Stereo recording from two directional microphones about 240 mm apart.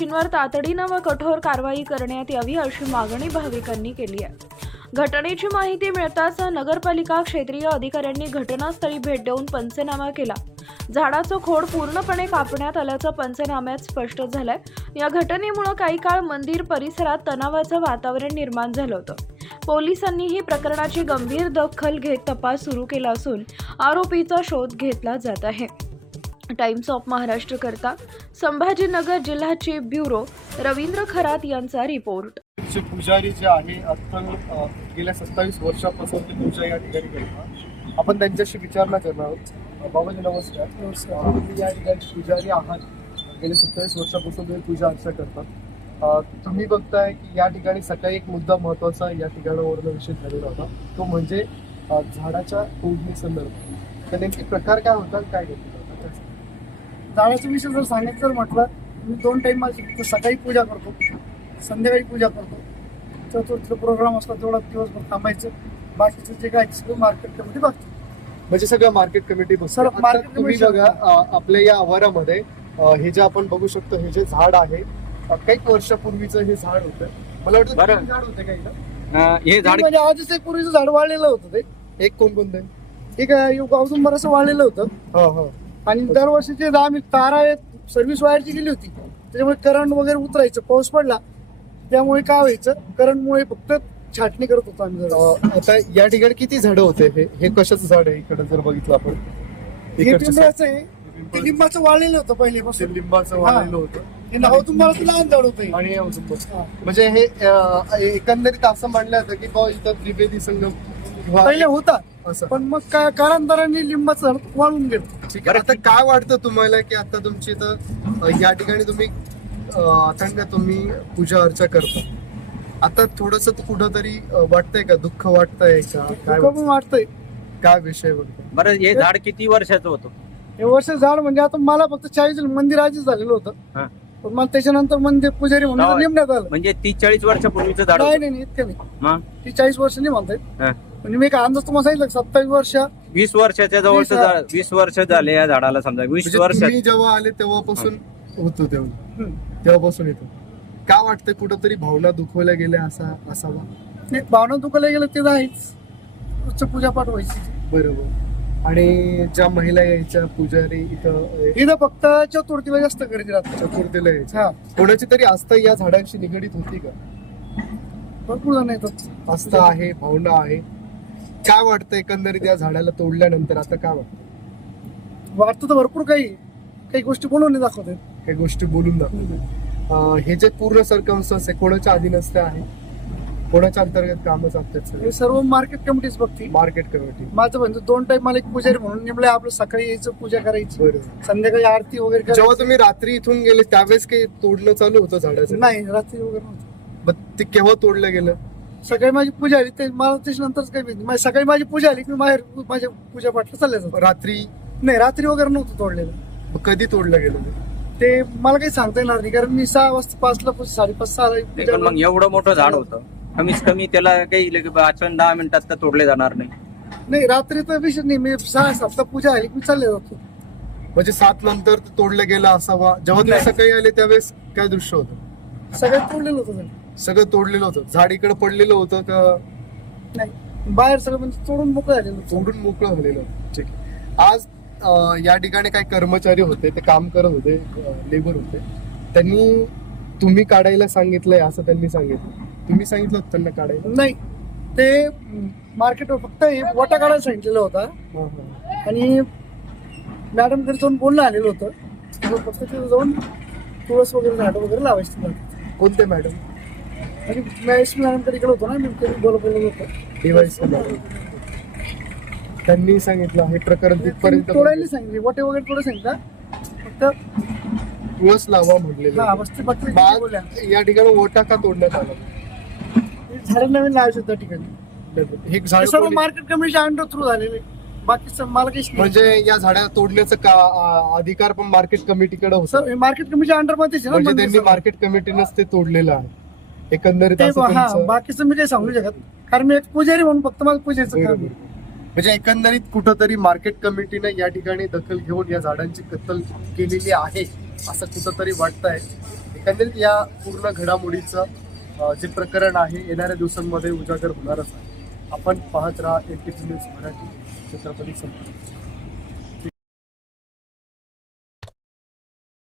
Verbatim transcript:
दोषींवर तातडीनं व कठोर कारवाई करण्यात यावी अशी मागणी भाविकांनी केली आहे। घटनेची माहिती मिळताच नगरपालिका क्षेत्रीय अधिकाऱ्यांनी घटनास्थळी भेट देऊन पंचनामा केला। झाडाचं खोड पूर्णपणे कापण्यात आल्याचं पंचनाम्यात स्पष्ट झालंय। या घटनेमुळे काही काळ मंदिर परिसरात तणावाचं वातावरण निर्माण झालं होतं। पोलिसांनी ही प्रकरणाची गंभीर दखल घेत तपास सुरू केला असून आरोपीचा शोध घेतला जात आहे। टाइम्स ऑफ महाराष्ट्र करता संभाजीनगर जिल्हा चीफ ब्युरो रवींद्र खरात यांचा रिपोर्ट। पुजारी जे आहे अत्तल गेल्या सत्तावीस वर्षापासून ते पूजा या ठिकाणी करतात। आपण त्यांच्याशी विचारणा करणार आहोत। बाबाजी नमस्कार। नमस्कार। तुम्ही या ठिकाणी पुजारी आहात, गेल्या सत्तावीस वर्षापासून तुम्ही पूजा अर्चा करतात। तुम्ही बघताय की या ठिकाणी सकाळी एक मुद्दा महत्त्वाचा या ठिकाणावरून विषय झालेला होता, तो म्हणजे झाडाच्या तोडणी संदर्भात। तर नेमके प्रकार काय होतात, काय घेतलं झाडाचा विषय जर सांगायचं तर म्हटलं मी दोन टाइम माझी सकाळी पूजा करतो, संध्याकाळी पूजा करतो। चतुर्थीचा प्रोग्राम असला तेवढा दिवसभर थांबायचं, बाकीचं जे काय सगळं मार्केट कमिटी बघतो। म्हणजे सगळं मार्केट कमिटी सर मार्केट तुम्ही बघा आपल्या या आवारामध्ये हे जे आपण बघू शकतो हे जे झाड आहे काही वर्षापूर्वीचं हे झाड होतं। मला वाटतं झाड होतं काही हे झाड म्हणजे आजच एक पूर्वीचं झाड वाढलेलं होतं। ते एक कोण कोणतं ठीक आहे अजून बरंच वाढलेलं होतं। आणि दरवर्षीचे आम्ही तारा सर्व्हिस वायरची गेली होती, त्याच्यामुळे करंट वगैरे उतरायचं, पाऊस पडला त्यामुळे काय व्हायचं करंटमुळे फक्त छाटणी करत होतो आम्ही। आता या ठिकाणी किती झाडं होते? हे कशाचं झाड आहे इकडे जर बघितलं आपण? हे पिंपळाचं आहे, ते लिंबाचं वाळलेलं होतं पहिलेपासून, लिंबाचं वाळलेलं होतं। हे औदुंबराचं लहान झाड होतं आणि म्हणजे हे एकंदरीत असं म्हणलं जातं की बाबा इथं त्रिवेदी संगम पहिले होता असं, पण मग काय कारांतराने लिंबाचं झाड वाळून गेलं। ठीक आहे, आता काय वाटतं तुम्हाला की आता तुमची तर या ठिकाणी तुम्ही आता तुम्ही पूजा अर्चा करता, आता थोडस कुठंतरी वाटतंय का, दुःख वाटतंय का, काय पण वाटतंय काय विषय वाटतं? बरं हे झाड किती वर्षाचं होतं? हे वर्ष झाड म्हणजे आता मला फक्त चाळीस मंदिर आधीच झालेलं होतं, पण मला त्याच्यानंतर मंदिर पुजारी म्हणून नेमण्यात आलं। म्हणजे तीस चाळीस वर्षापूर्वीचं झाड? नाही नाही इतकं नाही, ती चाळीस वर्ष नाही म्हणतायत। म्हणजे मी काय अंदाज तुम्हाला सांगितलं सत्तावीस वर्ष वीस वर्षाच्या जवळच वीस वर्ष झाले या झाडाला, समजा वीस वर्ष जेव्हा आले तेव्हापासून होतो, तेव्हा तेव्हापासून येतो। काय वाटतं कुठंतरी भावना दुखवल्या गेल्या असा असावा? नाही भावना दुखवल्या गेल्या ते नाहीच, पूजा पाठ व्हायची बरोबर। आणि ज्या महिला यायच्या पुजारी इथं इथं फक्त चतुर्थीला जास्त गर्दी राहते, चतुर्थीला यायच्या। कोणाची तरी आस्था या झाडांशी निगडीत होती का? भरपूर जण येतात, आस्था आहे, भावना आहे। काय वाटतं एकंदरीत या झाडाला तोडल्यानंतर आता काय वाटतं? वाटतं तर भरपूर काही काही गोष्टी बोलून दाखवते काही गोष्टी बोलून दाखवते. हे जे पूर्ण सर्कमस्टन्स आहे कोणाच्या अधीनस्थ आहे, कोणाच्या अंतर्गत कामं चालतात? सर्व मार्केट कमिटीच बघते. Market committee. माझं म्हणजे दोन टाइम मला एक पुजारी म्हणून नेमलं. आपलं सकाळी यायचं पूजा करायची, संध्याकाळी आरती वगैरे. जेव्हा तुम्ही रात्री इथून गेले त्यावेळेस काही तोडणं चालू होतं झाडाचं? नाही, रात्री वगैरे नव्हतं. ते केव्हा तोडलं गेलं? सकाळी माझी पूजा आली ते मला त्याच्यानंतरच काही माहिती. सकाळी माझी पूजा आली की बाहेर माझ्या पूजा पाठला चालल्याचं. रात्री नाही, रात्री वगैरे नव्हतं तोडलेलं. कधी तोडलं गेलं ते मला काही सांगता येणार नाही, कारण मी सहा वाजता पाचला साडेपाच सहा. मग एवढं मोठं झाड होतं, कमीत कमी त्याला काही वाचन दहा मिनिटात तर तोडले जाणार नाही. नाही, रात्रीचा विषय नाही. मी सहा सातला पूजा आली मी चालले जातो. म्हणजे सात नंतर तोडलं गेलं असावा. जेव्हा तुम्ही सकाळी आले त्यावेळेस काय दृश्य होतं? सगळं तोडलेलं होतं. सगळं तोडलेलं होतं. झाड इकडे पडलेलं होतं का? नाही, बाहेर सगळं म्हणजे तोडून मोकळं झालेलं. तोडून मोकळं झालेलं होतं. ठीक आहे. आज या ठिकाणी काही कर्मचारी होते, ते काम करत होते, लेबर होते. त्यांनी तुम्ही काढायला सांगितलंय असं त्यांनी सांगितलं. तुम्ही सांगितलं होतं त्यांना काढायला? नाही, ते मार्केटवर फक्त वाटा काढायला सांगितलेला होता. आणि मॅडमकडे जाऊन बोलणं आलेलं होतं. फक्त तिथं जाऊन तुळस वगैरे झाडं वगैरे लावायची. कोणते मॅडम? आणि मॅडमकडे इकडे होतो ना, मी बोलत बोलत होतो डिवाइस. त्यांनी सांगितलं हे प्रकरण तिथपर्यंत तोडायला सांगितले. वाटे वगैरे थोडं सांगितलं, फक्त तुळस लावा म्हटलेलं. या ठिकाणी ओटा का तोडण्यात आला? झाड नवीन लावायचं त्या ठिकाणी. हे झाड सर्व मार्केट कमिटीच्या अंडर थ्रू झालेले. बाकी मला काही म्हणजे या झाडा तोडण्याचं का अधिकार पण मार्केट कमिटीकडे होता? सर, मार्केट कमिटीच्या अंडर मध्येच आहे ना. त्यांनी मार्केट कमिटीनंच ते तोडलेलं आहे एकंदरीत. बाकीचं मी काही सांगू शकत, कारण मी एक पुजारी म्हणून फक्त मला पूजेचं काम. म्हणजे एकंदरीत कुठंतरी मार्केट कमिटीने या ठिकाणी दखल घेऊन या झाडांची कत्तल केलेली आहे असं कुठंतरी वाटतंय. एकंदरीत या पूर्ण घडामोडीचं जे प्रकरण आहे येणाऱ्या दिवसांमध्ये उजागर होणारच आहे. आपण पाहत राहा एनटीव्ही न्यूज मराठी, छत्रपती संभाजी.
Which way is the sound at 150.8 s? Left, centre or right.
Right.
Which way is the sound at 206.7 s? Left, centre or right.
Right.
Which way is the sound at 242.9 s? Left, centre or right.
Right.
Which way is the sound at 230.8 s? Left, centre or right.
Centre.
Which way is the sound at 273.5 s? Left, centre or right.
Centre.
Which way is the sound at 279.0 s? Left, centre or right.
Right.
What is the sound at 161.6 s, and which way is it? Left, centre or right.
Speech, centre.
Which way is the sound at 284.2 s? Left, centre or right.
Right.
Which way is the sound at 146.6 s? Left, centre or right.
Right.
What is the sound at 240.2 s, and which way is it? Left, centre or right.
Speech, right.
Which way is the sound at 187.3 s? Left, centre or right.
Centre.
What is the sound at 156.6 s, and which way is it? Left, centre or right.
Speech, centre.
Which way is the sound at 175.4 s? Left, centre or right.
Centre.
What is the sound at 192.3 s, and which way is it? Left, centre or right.
Speech, right.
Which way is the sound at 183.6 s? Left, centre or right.
Right.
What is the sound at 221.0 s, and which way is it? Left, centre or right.
Speech, right.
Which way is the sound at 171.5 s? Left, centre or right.
Right.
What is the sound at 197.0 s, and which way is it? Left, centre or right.
Speech, right.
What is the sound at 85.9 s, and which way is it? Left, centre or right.
Speech, centre.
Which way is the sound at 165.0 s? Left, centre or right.
Right.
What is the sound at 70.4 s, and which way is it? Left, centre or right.
Speech, right.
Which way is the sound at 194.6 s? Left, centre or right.
Right.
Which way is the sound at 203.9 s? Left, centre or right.
Right.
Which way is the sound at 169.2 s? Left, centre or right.
Right.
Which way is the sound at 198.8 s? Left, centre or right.
Centre.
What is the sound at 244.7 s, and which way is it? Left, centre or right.
Speech, centre.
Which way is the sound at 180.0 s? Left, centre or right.
Right.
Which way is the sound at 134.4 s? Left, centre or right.
Centre.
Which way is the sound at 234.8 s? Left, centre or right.
Right.